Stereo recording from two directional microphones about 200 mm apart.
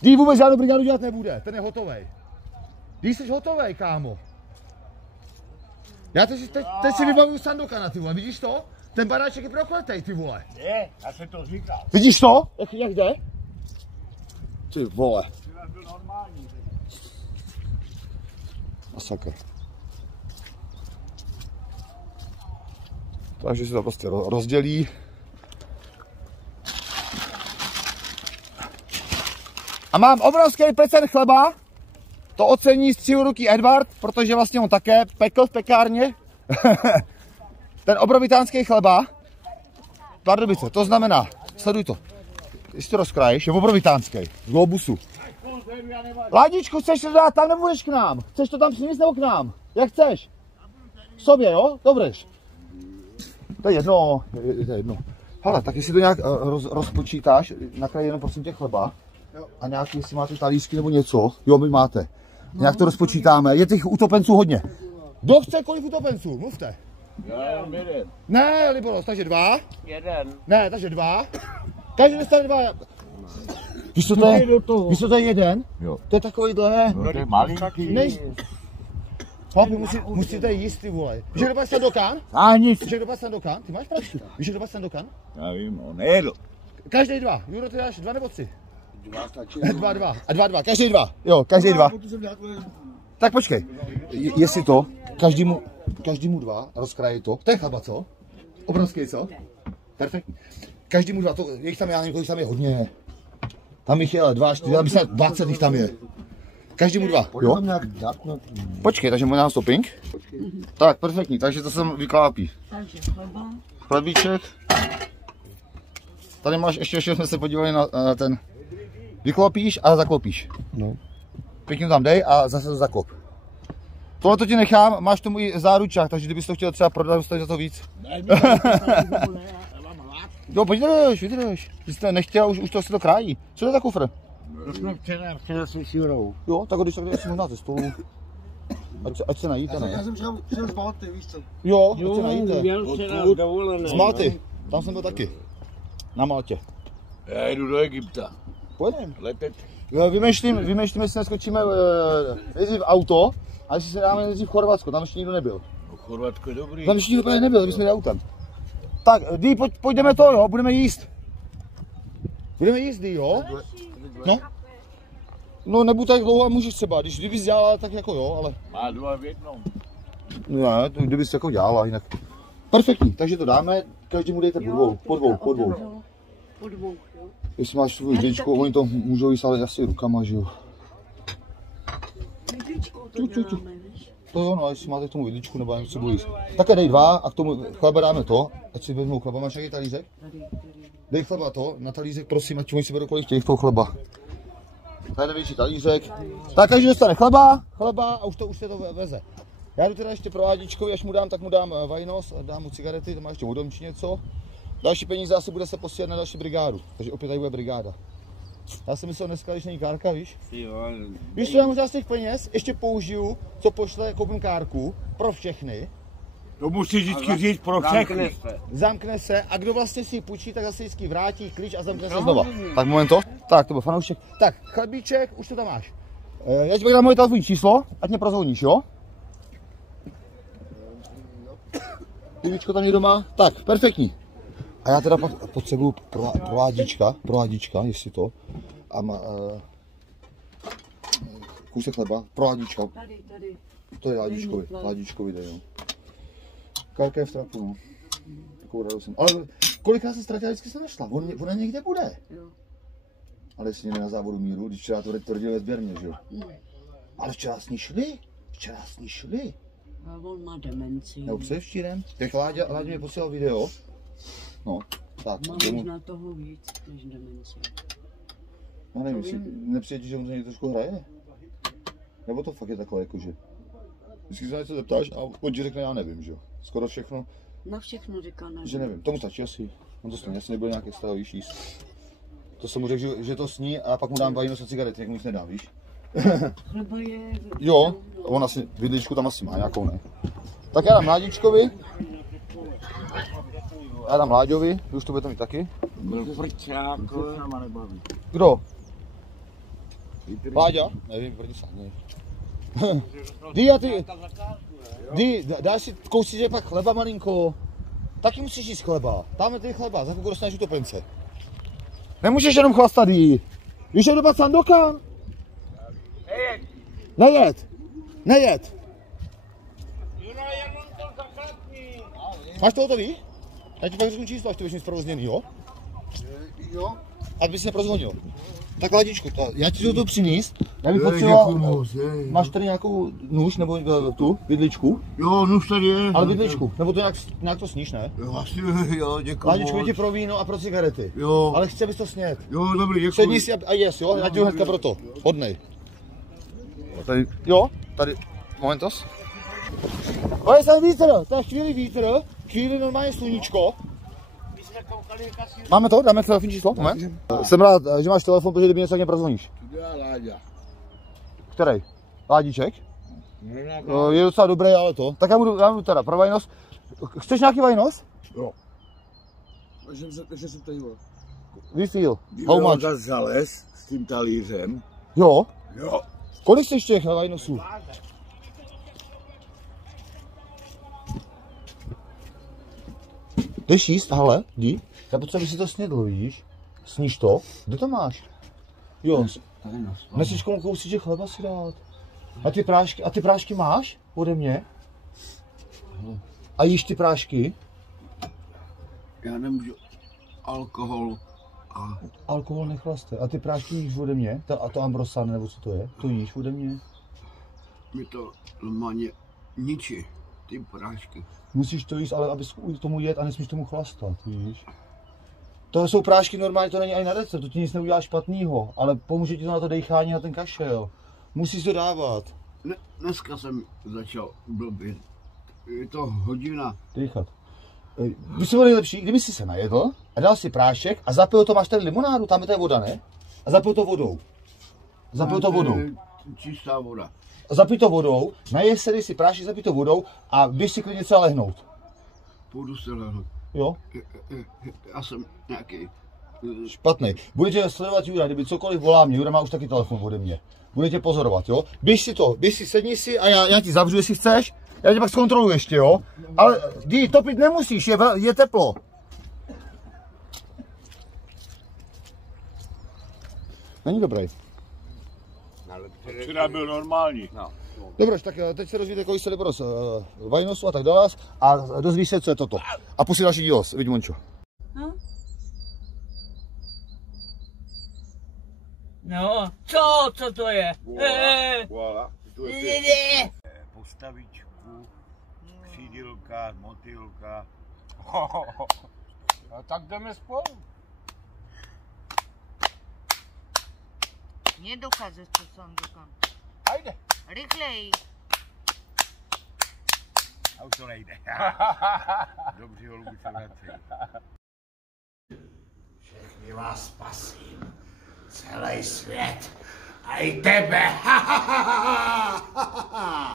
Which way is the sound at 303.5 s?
30° right (ahead or behind).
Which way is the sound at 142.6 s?
30° left (ahead or behind).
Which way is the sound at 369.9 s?
20° left (ahead or behind).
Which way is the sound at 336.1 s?
35° right (ahead or behind).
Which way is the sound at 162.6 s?
45° right (ahead or behind).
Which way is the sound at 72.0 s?
40° right (ahead or behind).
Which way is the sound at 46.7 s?
Centre (ahead or behind).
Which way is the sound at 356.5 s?
5° left (ahead or behind).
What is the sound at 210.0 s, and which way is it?
Speech, 35° right (ahead or behind).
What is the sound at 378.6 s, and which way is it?
Music, 35° left (ahead or behind).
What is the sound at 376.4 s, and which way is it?
Speech, 25° right (ahead or behind).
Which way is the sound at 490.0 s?
15° right (ahead or behind).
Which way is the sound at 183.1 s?
35° right (ahead or behind).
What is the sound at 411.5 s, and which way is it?
Speech, 25° right (ahead or behind).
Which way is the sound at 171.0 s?
15° left (ahead or behind).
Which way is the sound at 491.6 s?
10° right (ahead or behind).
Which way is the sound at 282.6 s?
35° right (ahead or behind).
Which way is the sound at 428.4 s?
25° right (ahead or behind).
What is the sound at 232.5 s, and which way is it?
A man's voice, 25° left (ahead or behind).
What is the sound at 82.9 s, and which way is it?
A man's voice, 45° right (ahead or behind).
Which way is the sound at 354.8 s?
40° left (ahead or behind).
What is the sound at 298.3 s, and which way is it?
Speech, 10° right (ahead or behind).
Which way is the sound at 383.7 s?
25° right (ahead or behind).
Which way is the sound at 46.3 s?
Centre (ahead or behind).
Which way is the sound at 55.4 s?
10° left (ahead or behind).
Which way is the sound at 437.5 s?
25° right (ahead or behind).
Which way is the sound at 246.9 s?
45° right (ahead or behind).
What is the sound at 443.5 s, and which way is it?
Speech, 30° right (ahead or behind).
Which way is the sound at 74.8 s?
25° right (ahead or behind).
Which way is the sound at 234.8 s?
20° right (ahead or behind).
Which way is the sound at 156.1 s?
Centre (ahead or behind).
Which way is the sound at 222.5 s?
5° right (ahead or behind).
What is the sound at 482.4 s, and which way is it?
Speech, 45° right (ahead or behind).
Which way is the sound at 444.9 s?
Centre (ahead or behind).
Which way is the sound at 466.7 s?
Centre (ahead or behind).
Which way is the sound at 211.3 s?
35° right (ahead or behind).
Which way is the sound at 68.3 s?
50° right (ahead or behind).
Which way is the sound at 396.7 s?
25° right (ahead or behind).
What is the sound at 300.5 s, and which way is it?
Speech, 30° right (ahead or behind).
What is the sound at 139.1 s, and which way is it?
Speech, 25° right (ahead or behind).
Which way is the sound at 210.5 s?
10° left (ahead or behind).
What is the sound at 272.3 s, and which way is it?
Speech, 40° right (ahead or behind).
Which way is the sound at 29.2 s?
15° right (ahead or behind).